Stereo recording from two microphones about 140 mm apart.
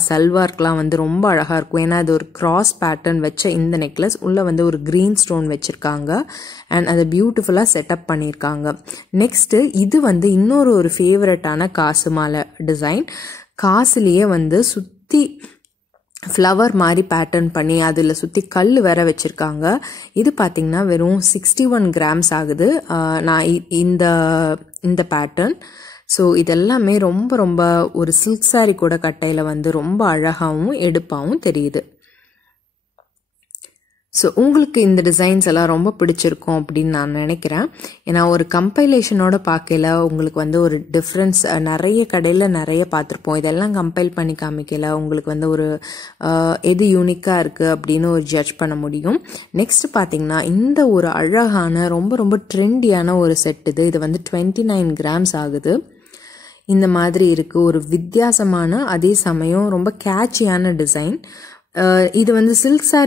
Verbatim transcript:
சல்வார்க்குலாம் வந்து ரொம்ப அழகாக இருக்கும். ஏன்னா அது ஒரு கிராஸ் பேட்டர்ன் வச்ச இந்த நெக்லஸ் உள்ளே வந்து ஒரு க்ரீன் ஸ்டோன் வச்சுருக்காங்க அண்ட் அதை பியூட்டிஃபுல்லாக செட்டப் பண்ணியிருக்காங்க. நெக்ஸ்ட்டு இது வந்து இன்னொரு ஒரு ஃபேவரட்டான காசு மாலை டிசைன். காசுலேயே வந்து சுற்றி ஃப்ளவர் மாதிரி பேட்டர்ன் பண்ணி அதில் சுற்றி கல் வேற வச்சுருக்காங்க. இது பார்த்திங்கன்னா வெறும் சிக்ஸ்டி ஒன் கிராம்ஸ் ஆகுது நான் இந்த இந்த பேட்டர்ன். ஸோ இதெல்லாமே ரொம்ப ரொம்ப ஒரு சில்க் சாரி கூட கட்டையில் வந்து ரொம்ப அழகாகவும் எடுப்பாகவும் தெரியுது. ஸோ உங்களுக்கு இந்த டிசைன்ஸ் எல்லாம் ரொம்ப பிடிச்சிருக்கும் அப்படின்னு நான் நினைக்கிறேன். ஏன்னா ஒரு கம்பைலேஷனோட பார்க்கல உங்களுக்கு வந்து ஒரு டிஃப்ரென்ஸ் நிறைய கடையில் நிறைய பார்த்துருப்போம். இதெல்லாம் கம்பைல் பண்ணி காமிக்கல உங்களுக்கு வந்து ஒரு எது யூனிக்காக இருக்குது அப்படின்னு ஒரு ஜட்ஜ் பண்ண முடியும். நெக்ஸ்ட் பார்த்தீங்கன்னா இந்த ஒரு அழகான ரொம்ப ரொம்ப ட்ரெண்டியான ஒரு செட் இது. இது வந்து டுவெண்ட்டி நைன் கிராம்ஸ் ஆகுது. இந்த மாதிரி இருக்குது. ஒரு வித்தியாசமான அதே சமயம் ரொம்ப கேட்சியான டிசைன். இது வந்து சில்க் சாரி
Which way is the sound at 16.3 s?
25° left (ahead or behind).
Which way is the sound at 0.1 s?
25° left (ahead or behind).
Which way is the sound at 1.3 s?
25° left (ahead or behind).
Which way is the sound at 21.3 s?
25° left (ahead or behind).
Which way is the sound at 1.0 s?
10° left (ahead or behind).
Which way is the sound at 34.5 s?
25° left (ahead or behind).